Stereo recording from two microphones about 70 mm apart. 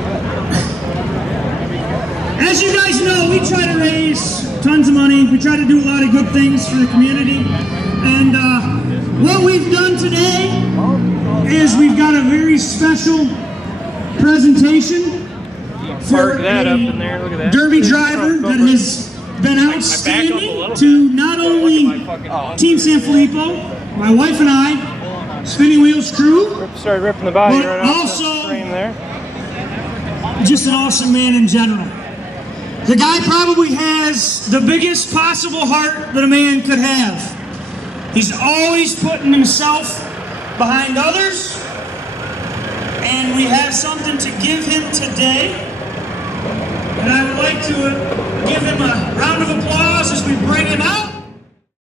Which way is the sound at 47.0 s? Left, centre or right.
Right.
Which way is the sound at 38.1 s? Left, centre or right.
Right.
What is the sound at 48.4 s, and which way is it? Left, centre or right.
Speech, centre.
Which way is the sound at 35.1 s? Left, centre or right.
Right.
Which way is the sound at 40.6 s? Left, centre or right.
Right.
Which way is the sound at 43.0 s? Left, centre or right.
Right.